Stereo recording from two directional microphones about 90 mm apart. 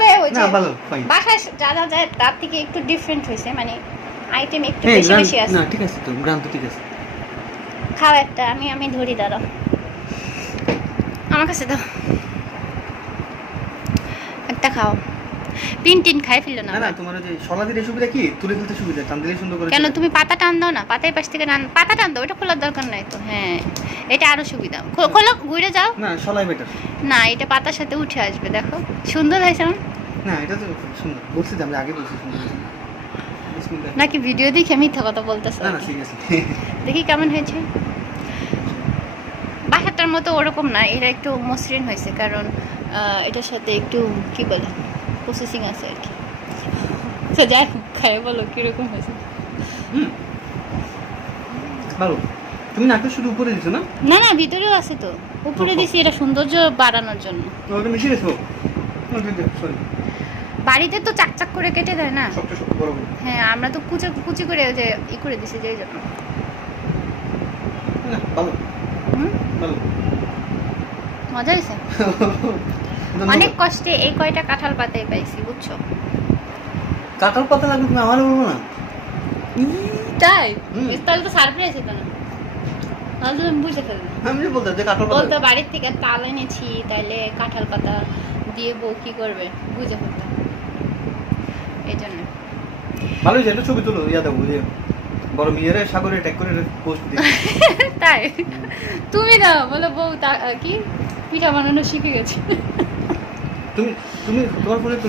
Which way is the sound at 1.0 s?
40° left (ahead or behind).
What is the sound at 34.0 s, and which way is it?
A woman's voice, 20° right (ahead or behind).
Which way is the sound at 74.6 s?
5° right (ahead or behind).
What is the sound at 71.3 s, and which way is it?
Speech, 45° right (ahead or behind).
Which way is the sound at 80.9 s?
90° right.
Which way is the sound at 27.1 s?
Centre (ahead or behind).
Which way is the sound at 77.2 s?
30° left (ahead or behind).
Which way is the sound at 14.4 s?
Centre (ahead or behind).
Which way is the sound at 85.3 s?
90° right.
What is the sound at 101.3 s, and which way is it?
A woman's voice, 90° right.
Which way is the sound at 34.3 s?
45° right (ahead or behind).